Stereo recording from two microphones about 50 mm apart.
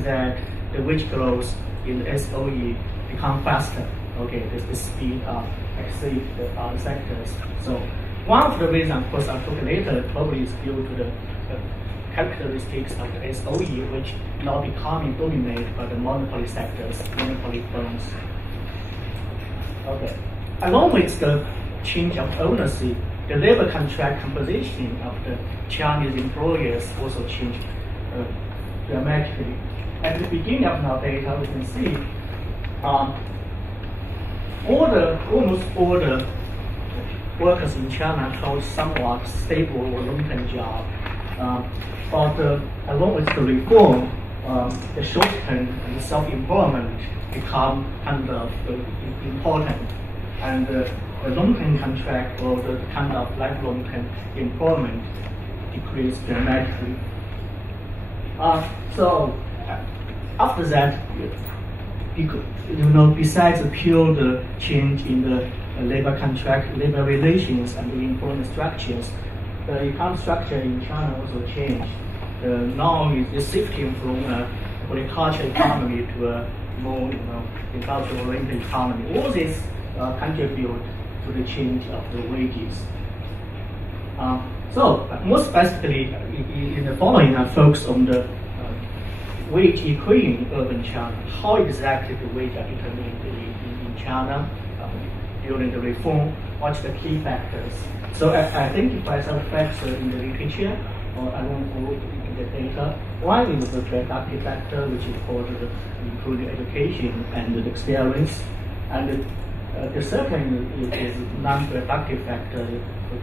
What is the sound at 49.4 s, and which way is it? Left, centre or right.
Speech, right.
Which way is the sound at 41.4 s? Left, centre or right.
Right.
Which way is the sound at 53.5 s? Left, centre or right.
Left.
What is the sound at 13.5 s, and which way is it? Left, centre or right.
A man's voice, right.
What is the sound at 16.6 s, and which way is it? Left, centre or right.
Speech, left.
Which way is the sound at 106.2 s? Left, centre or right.
Right.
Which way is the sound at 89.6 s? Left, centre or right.
Right.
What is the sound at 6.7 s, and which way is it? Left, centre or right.
A man's voice, right.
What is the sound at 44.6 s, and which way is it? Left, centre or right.
A man's voice, right.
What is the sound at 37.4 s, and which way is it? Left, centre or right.
A man's voice, right.